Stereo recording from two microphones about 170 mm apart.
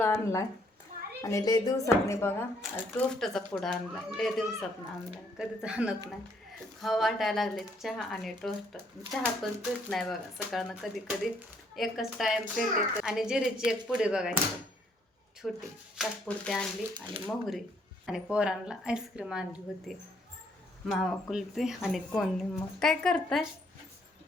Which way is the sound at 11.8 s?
Centre (ahead or behind).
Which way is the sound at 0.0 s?
15° left (ahead or behind).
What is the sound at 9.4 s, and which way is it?
A woman's voice, centre (ahead or behind).